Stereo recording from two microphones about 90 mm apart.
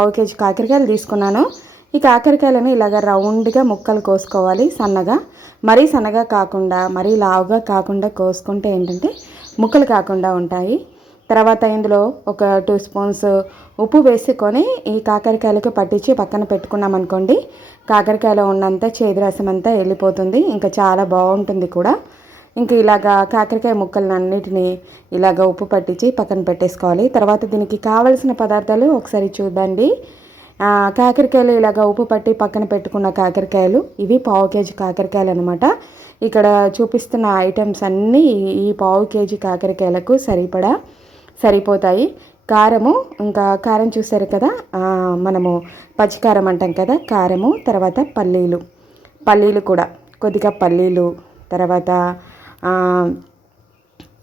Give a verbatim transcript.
పావు కేజీ కాకరకాయలు తీసుకున్నాను. ఈ కాకరకాయలను ఇలాగ రౌండ్గా ముక్కలు కోసుకోవాలి, సన్నగా. మరీ సన్నగా కాకుండా మరీ లావుగా కాకుండా కోసుకుంటే ఏంటంటే ముక్కలు కాకుండా ఉంటాయి. తర్వాత ఇందులో ఒక టూ స్పూన్స్ ఉప్పు వేసుకొని ఈ కాకరకాయలకు పట్టించి పక్కన పెట్టుకున్నాం అనుకోండి, కాకరకాయలో ఉన్నంత చేదు రసం అంతా వెళ్ళిపోతుంది. ఇంకా చాలా బాగుంటుంది కూడా. ఇంక ఇలాగా కాకరకాయ ముక్కలను అన్నిటినీ ఇలాగ ఉప్పు పట్టించి పక్కన పెట్టేసుకోవాలి. తర్వాత దీనికి కావలసిన పదార్థాలు ఒకసారి చూద్దండి. కాకరకాయలు ఇలాగ ఉప్పు పట్టి పక్కన పెట్టుకున్న కాకరకాయలు, ఇవి పావు కేజీ కాకరకాయలు అనమాట. ఇక్కడ చూపిస్తున్న ఐటమ్స్ అన్నీ ఈ పావు కేజీ కాకరకాయలకు సరిపడా సరిపోతాయి. కారము, ఇంకా కారం చూసారు కదా, మనము పచ్చికారం అంటాం కదా, కారము. తర్వాత పల్లీలు పల్లీలు కూడా కొద్దిగా పల్లీలు, తర్వాత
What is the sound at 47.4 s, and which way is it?
A woman's voice, 25° right (ahead or behind).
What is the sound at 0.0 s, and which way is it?
Speech, 25° right (ahead or behind).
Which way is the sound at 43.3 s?
25° right (ahead or behind).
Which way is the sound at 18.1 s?
20° right (ahead or behind).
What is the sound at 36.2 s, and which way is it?
A woman's voice, 25° right (ahead or behind).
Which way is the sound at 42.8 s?
10° right (ahead or behind).